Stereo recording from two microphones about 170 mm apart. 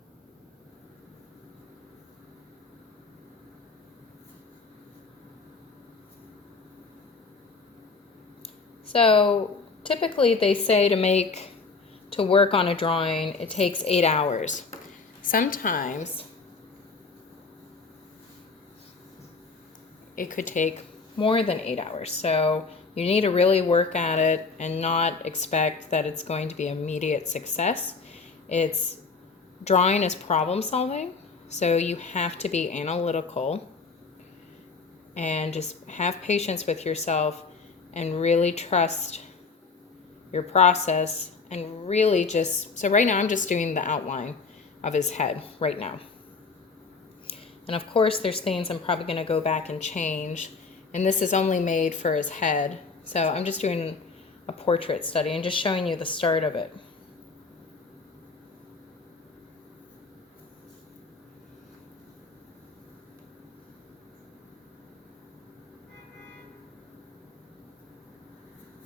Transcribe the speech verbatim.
So typically they say to make, to work on a drawing, it takes eight hours. Sometimes it could take more than eight hours. So you need to really work at it and not expect that it's going to be immediate success. It's drawing is problem solving. So you have to be analytical and just have patience with yourself and really trust your process and really just, so right now I'm just doing the outline of his head right now. And of course there's things I'm probably gonna go back and change, and this is only made for his head. So I'm just doing a portrait study and just showing you the start of it.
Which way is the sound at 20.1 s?
50° left (ahead or behind).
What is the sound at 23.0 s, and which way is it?
Speech, 35° left (ahead or behind).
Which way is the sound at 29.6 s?
40° left (ahead or behind).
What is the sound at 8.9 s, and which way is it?
A woman's voice, 30° left (ahead or behind).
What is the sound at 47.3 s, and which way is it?
A woman's voice, 35° left (ahead or behind).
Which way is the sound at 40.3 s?
40° left (ahead or behind).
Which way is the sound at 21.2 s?
30° left (ahead or behind).